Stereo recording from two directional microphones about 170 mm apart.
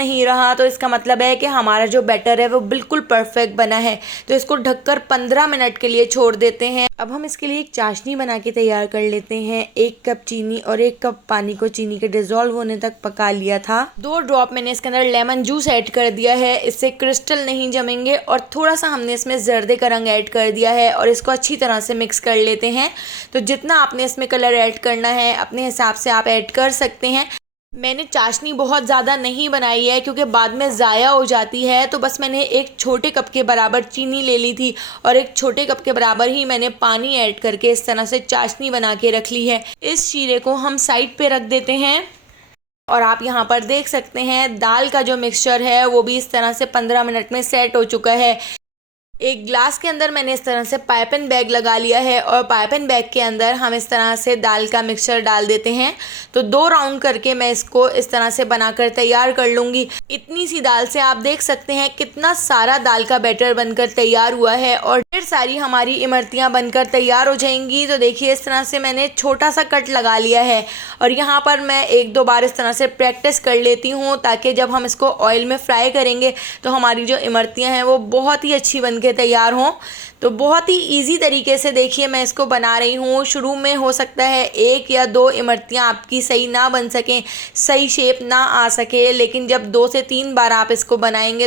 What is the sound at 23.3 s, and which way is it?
A woman's voice, 15° right (ahead or behind).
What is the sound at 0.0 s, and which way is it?
Speech, 15° right (ahead or behind).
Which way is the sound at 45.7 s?
20° right (ahead or behind).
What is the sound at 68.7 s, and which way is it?
A woman's voice, 15° right (ahead or behind).